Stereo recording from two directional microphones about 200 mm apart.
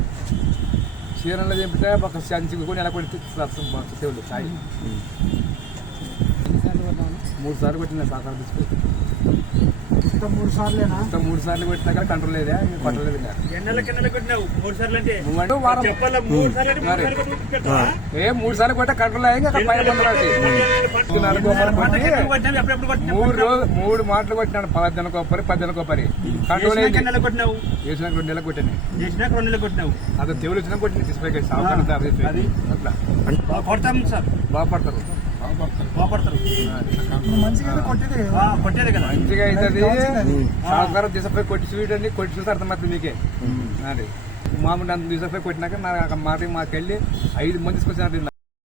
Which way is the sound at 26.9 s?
20° right (ahead or behind).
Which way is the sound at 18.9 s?
Centre (ahead or behind).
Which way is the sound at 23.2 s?
Centre (ahead or behind).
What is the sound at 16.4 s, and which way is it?
Speech, 50° right (ahead or behind).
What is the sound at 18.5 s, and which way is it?
Speech, 15° left (ahead or behind).